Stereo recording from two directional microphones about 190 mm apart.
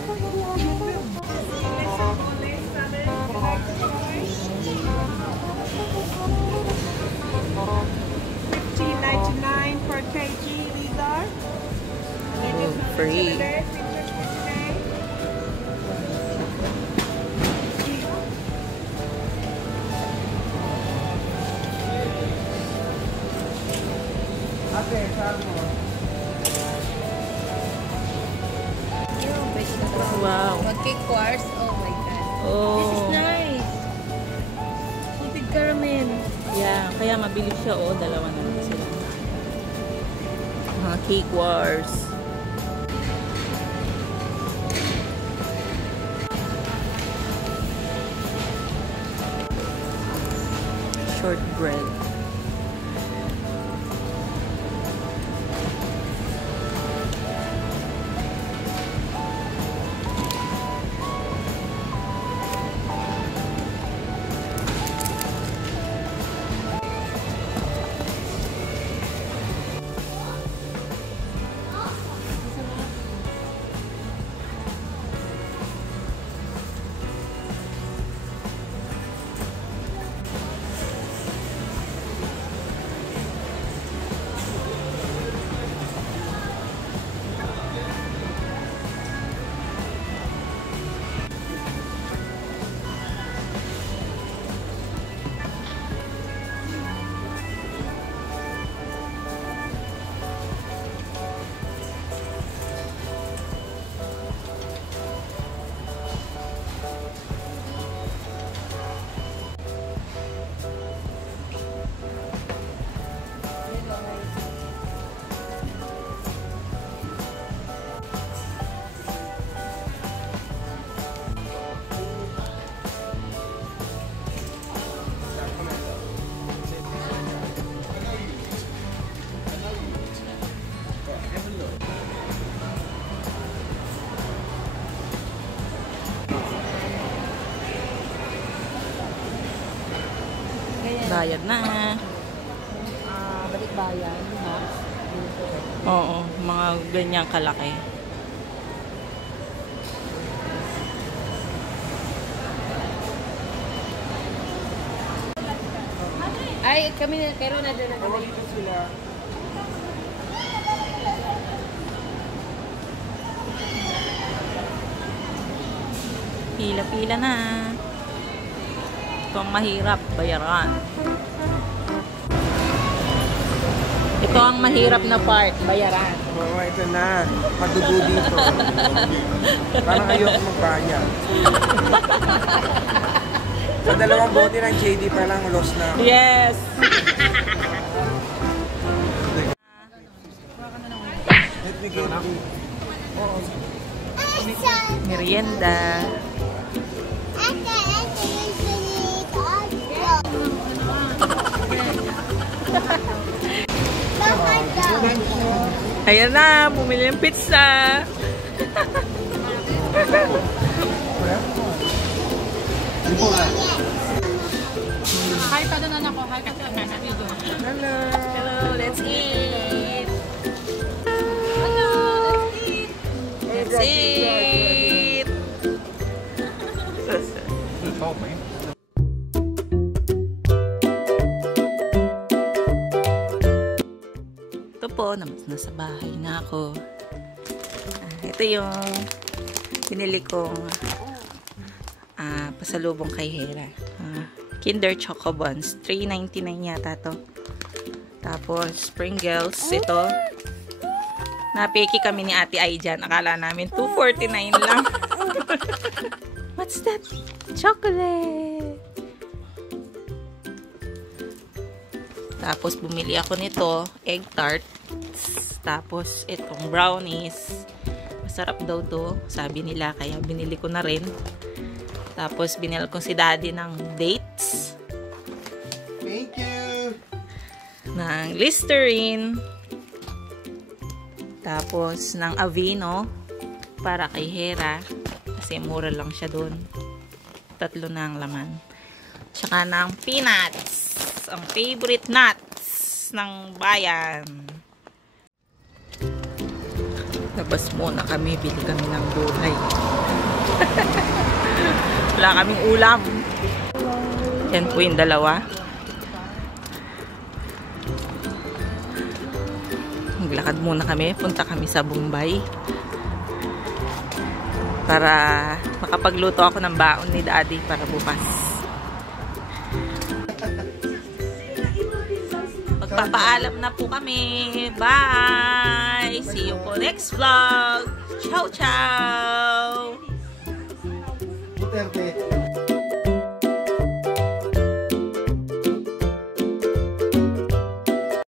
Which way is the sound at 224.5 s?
10° right (ahead or behind).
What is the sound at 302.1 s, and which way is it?
Speech, 10° right (ahead or behind).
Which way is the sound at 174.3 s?
25° right (ahead or behind).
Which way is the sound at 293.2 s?
5° right (ahead or behind).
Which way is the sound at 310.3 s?
10° right (ahead or behind).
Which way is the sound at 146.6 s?
40° right (ahead or behind).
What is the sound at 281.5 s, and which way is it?
Speech, 15° right (ahead or behind).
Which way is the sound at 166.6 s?
5° right (ahead or behind).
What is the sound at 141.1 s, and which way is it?
Speech, 20° right (ahead or behind).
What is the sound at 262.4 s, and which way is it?
Speech, centre (ahead or behind).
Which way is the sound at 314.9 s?
10° right (ahead or behind).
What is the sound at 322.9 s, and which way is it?
Music, centre (ahead or behind).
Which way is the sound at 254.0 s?
Centre (ahead or behind).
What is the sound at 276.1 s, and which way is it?
Music, 10° left (ahead or behind).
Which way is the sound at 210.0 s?
10° right (ahead or behind).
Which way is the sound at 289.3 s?
20° right (ahead or behind).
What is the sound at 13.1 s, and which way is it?
Speech, 15° right (ahead or behind).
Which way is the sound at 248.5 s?
5° right (ahead or behind).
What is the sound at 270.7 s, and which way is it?
Speech, 5° left (ahead or behind).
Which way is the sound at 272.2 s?
Centre (ahead or behind).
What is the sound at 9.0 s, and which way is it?
Music, 15° right (ahead or behind).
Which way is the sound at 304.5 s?
10° right (ahead or behind).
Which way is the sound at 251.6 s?
Centre (ahead or behind).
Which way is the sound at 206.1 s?
10° right (ahead or behind).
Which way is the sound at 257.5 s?
Centre (ahead or behind).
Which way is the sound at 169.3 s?
5° right (ahead or behind).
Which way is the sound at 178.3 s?
25° right (ahead or behind).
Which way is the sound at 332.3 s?
Centre (ahead or behind).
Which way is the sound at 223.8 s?
10° right (ahead or behind).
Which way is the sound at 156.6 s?
40° left (ahead or behind).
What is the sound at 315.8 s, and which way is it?
Speech, 10° right (ahead or behind).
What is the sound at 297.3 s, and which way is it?
Speech, 10° right (ahead or behind).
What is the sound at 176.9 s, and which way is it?
Speech, 10° left (ahead or behind).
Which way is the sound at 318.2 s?
10° left (ahead or behind).